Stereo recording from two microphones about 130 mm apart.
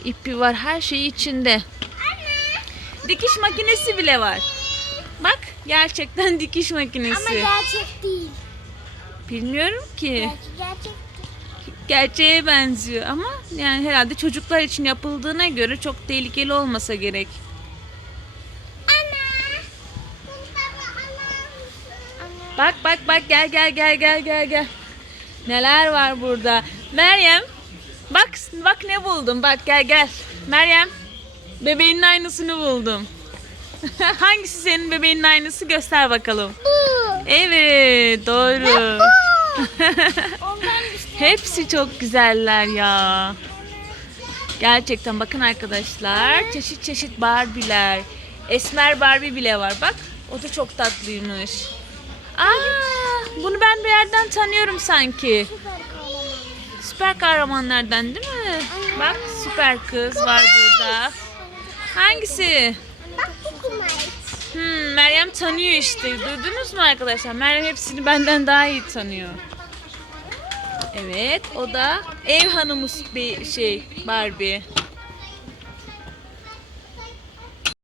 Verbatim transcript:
İpi var, her şey içinde. Dikiş makinesi bile var. Bak, gerçekten dikiş makinesi. Ama gerçek değil. Bilmiyorum ki. Belki gerçek. Gerçeğe benziyor ama yani herhalde çocuklar için yapıldığına göre çok tehlikeli olmasa gerek. Anne. Bak bak bak, gel gel gel gel gel gel. Neler var burada? Meryem, bak bak ne buldum. Bak gel gel. Meryem, bebeğinin aynısını buldum. Hangisi senin bebeğinin aynısı? Göster bakalım. Bu. Evet, doğru. Hepsi çok güzeller ya. Gerçekten bakın arkadaşlar. Çeşit çeşit Barbie'ler. Esmer Barbie bile var. Bak, o da çok tatlıymış. Aa, bunu ben bir yerden tanıyorum sanki. Süper kahramanlardan değil mi? Bak, süper kız var burada. Hangisi? Bak bu Kumay. Hmm, Meryem tanıyor işte. Duydunuz mu arkadaşlar? Meryem hepsini benden daha iyi tanıyor. Evet, o da ev hanımı bir şey Barbie.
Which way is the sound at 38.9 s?
5° left (ahead or behind).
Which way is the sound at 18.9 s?
35° left (ahead or behind).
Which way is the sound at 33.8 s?
20° right (ahead or behind).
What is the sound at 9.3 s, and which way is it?
A woman's voice, 10° right (ahead or behind).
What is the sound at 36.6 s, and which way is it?
Speech, 25° right (ahead or behind).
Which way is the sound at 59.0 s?
10° right (ahead or behind).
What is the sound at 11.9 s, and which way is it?
A woman's voice, 10° right (ahead or behind).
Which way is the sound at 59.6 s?
15° right (ahead or behind).